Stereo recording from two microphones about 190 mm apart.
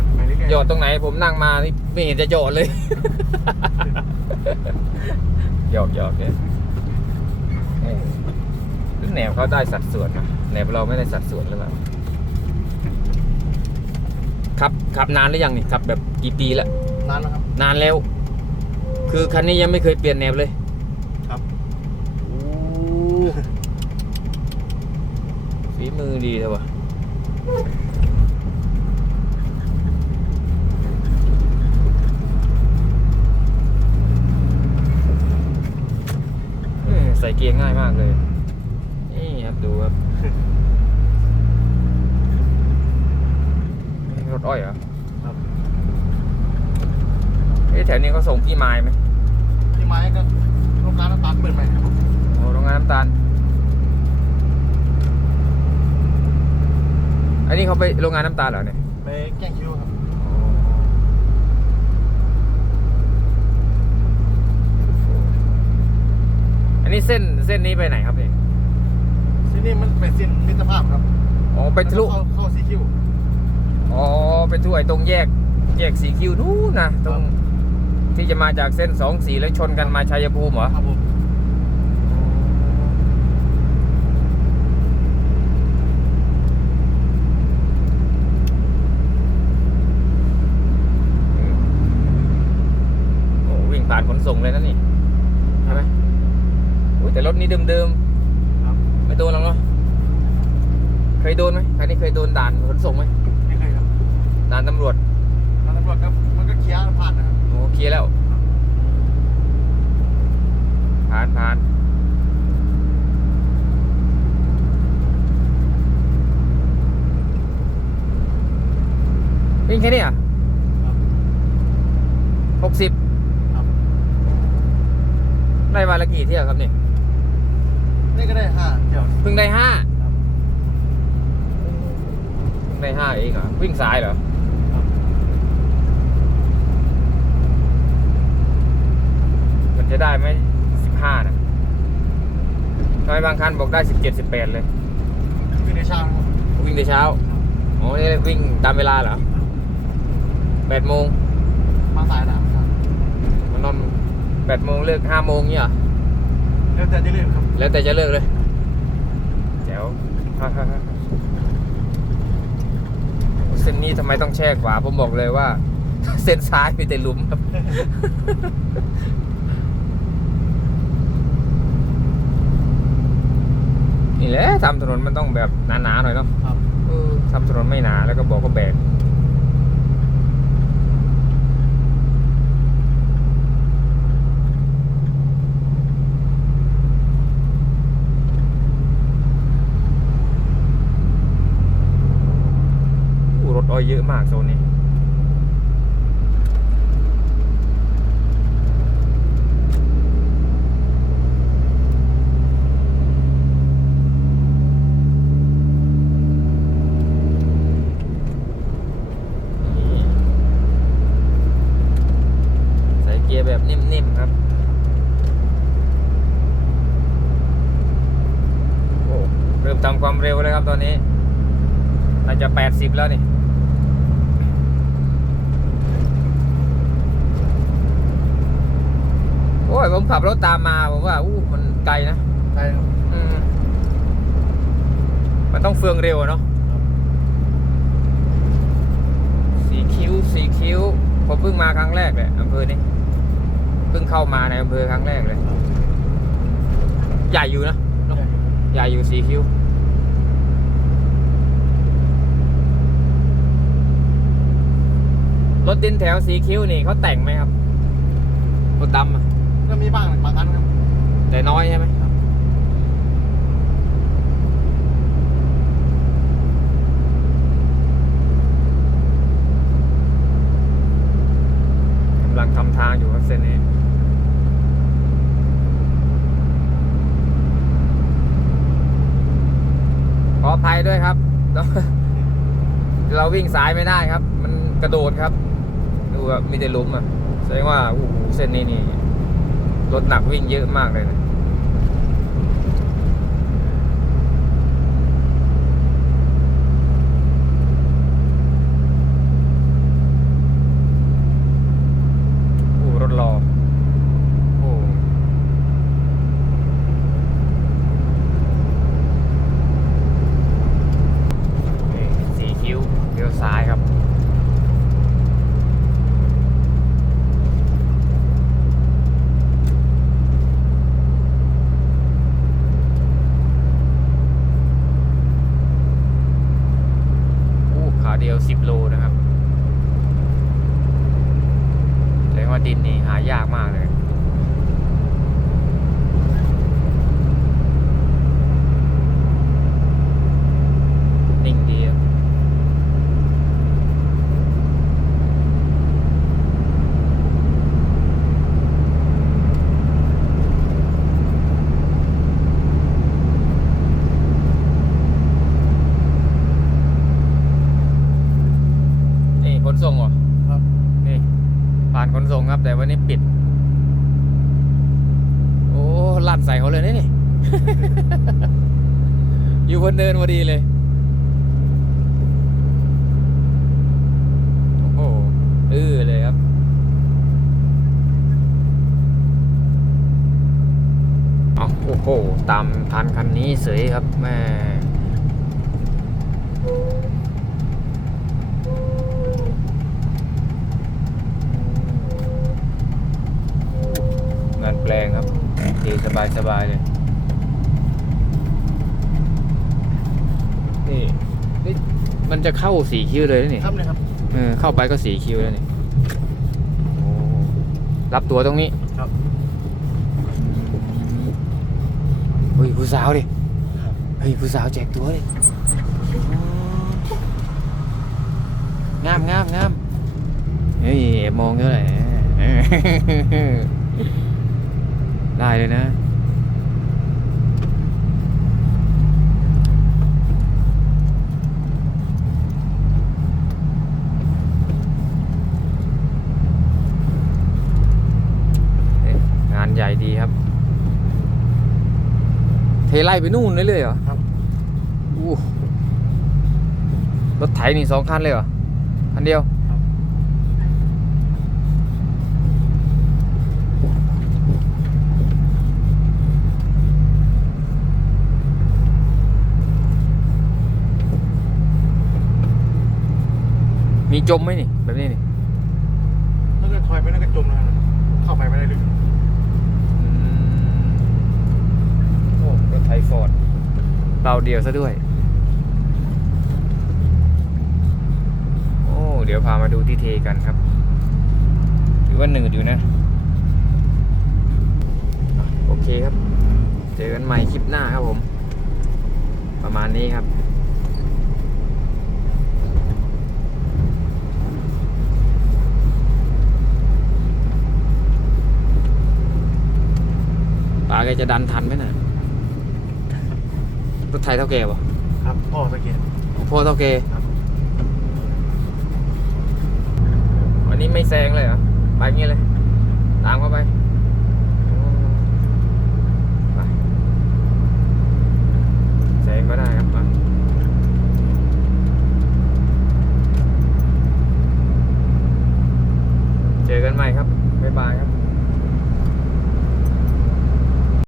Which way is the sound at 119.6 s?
15° left (ahead or behind).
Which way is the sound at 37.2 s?
35° right (ahead or behind).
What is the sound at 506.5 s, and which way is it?
Speech, 25° right (ahead or behind).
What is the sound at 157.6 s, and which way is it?
Speech, 25° right (ahead or behind).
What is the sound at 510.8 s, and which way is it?
Speech, 15° left (ahead or behind).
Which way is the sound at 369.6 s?
30° right (ahead or behind).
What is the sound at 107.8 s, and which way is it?
Speech, 20° right (ahead or behind).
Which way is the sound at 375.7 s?
30° right (ahead or behind).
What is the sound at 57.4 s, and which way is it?
Speech, 15° left (ahead or behind).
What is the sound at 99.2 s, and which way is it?
Speech, 25° right (ahead or behind).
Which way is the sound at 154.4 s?
15° right (ahead or behind).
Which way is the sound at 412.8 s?
30° right (ahead or behind).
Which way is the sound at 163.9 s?
15° left (ahead or behind).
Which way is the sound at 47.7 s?
15° left (ahead or behind).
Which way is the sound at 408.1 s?
15° right (ahead or behind).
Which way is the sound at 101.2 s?
10° right (ahead or behind).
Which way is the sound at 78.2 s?
15° left (ahead or behind).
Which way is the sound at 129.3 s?
25° right (ahead or behind).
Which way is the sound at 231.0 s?
20° left (ahead or behind).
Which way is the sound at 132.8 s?
25° right (ahead or behind).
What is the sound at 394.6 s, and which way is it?
Vehicle, 30° left (ahead or behind).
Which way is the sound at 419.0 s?
30° right (ahead or behind).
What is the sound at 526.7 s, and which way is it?
Speech, 5° left (ahead or behind).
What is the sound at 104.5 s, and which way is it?
Speech, 20° right (ahead or behind).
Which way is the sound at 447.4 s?
10° right (ahead or behind).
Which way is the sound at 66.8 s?
10° left (ahead or behind).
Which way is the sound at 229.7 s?
20° left (ahead or behind).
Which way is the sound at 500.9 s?
30° right (ahead or behind).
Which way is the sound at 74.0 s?
20° left (ahead or behind).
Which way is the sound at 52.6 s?
15° left (ahead or behind).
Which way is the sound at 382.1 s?
10° right (ahead or behind).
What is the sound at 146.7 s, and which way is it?
Speech, 30° right (ahead or behind).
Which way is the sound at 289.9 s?
20° left (ahead or behind).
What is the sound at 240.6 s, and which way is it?
Speech, 15° left (ahead or behind).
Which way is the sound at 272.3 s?
15° left (ahead or behind).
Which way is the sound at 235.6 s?
10° left (ahead or behind).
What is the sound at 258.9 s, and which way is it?
Speech, 35° right (ahead or behind).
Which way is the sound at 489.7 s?
15° right (ahead or behind).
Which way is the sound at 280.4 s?
15° left (ahead or behind).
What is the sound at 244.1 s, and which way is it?
Speech, 20° left (ahead or behind).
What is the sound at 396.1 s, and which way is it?
Speech, 25° left (ahead or behind).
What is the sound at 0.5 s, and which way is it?
Speech, 25° right (ahead or behind).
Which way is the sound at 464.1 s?
5° right (ahead or behind).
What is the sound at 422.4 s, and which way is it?
Speech, 45° right (ahead or behind).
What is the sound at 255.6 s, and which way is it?
Speech, 15° right (ahead or behind).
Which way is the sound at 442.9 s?
20° right (ahead or behind).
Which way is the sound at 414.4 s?
50° right (ahead or behind).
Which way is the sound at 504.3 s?
30° right (ahead or behind).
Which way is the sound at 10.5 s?
25° right (ahead or behind).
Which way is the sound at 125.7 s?
5° right (ahead or behind).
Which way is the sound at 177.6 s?
15° left (ahead or behind).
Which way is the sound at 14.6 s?
35° right (ahead or behind).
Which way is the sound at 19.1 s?
35° right (ahead or behind).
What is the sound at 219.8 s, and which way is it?
Vehicle, 20° right (ahead or behind).